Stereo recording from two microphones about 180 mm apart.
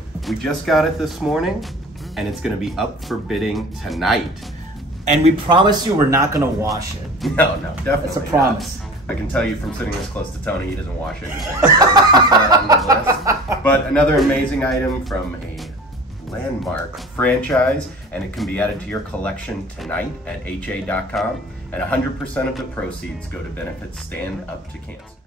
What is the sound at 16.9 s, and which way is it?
Speech, 5° left (ahead or behind).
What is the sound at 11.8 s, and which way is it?
Snicker, 20° right (ahead or behind).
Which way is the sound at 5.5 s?
20° right (ahead or behind).